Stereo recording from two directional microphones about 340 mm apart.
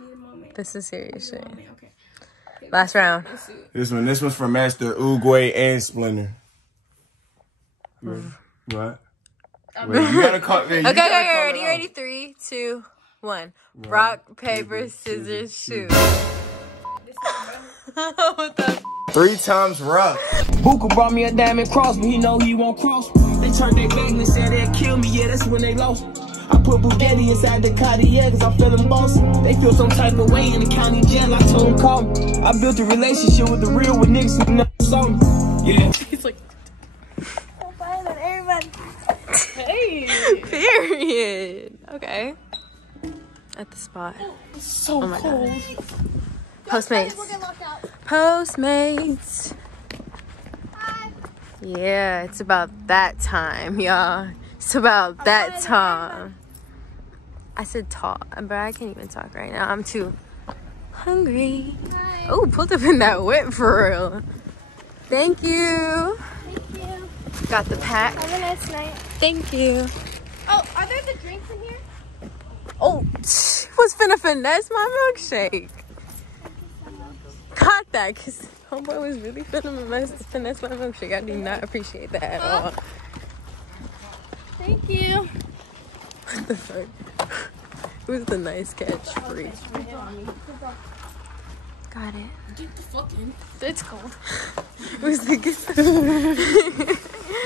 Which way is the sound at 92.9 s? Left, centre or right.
Right.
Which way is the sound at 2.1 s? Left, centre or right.
Centre.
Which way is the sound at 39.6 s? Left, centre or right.
Left.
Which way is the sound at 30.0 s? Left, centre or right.
Centre.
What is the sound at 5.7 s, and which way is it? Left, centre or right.
Speech, centre.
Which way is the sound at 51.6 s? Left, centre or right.
Centre.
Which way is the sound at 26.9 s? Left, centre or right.
Centre.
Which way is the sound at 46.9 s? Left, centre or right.
Centre.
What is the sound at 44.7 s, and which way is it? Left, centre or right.
A woman's voice, centre.